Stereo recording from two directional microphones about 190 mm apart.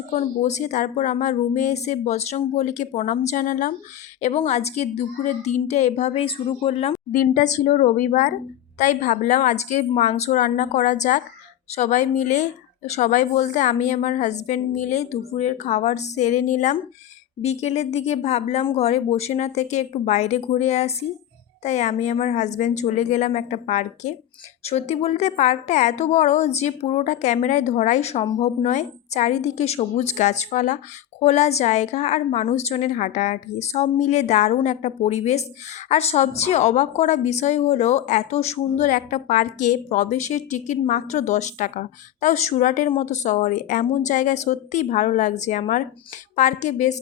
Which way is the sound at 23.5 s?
35° left (ahead or behind).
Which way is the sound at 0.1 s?
35° left (ahead or behind).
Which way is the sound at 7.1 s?
40° left (ahead or behind).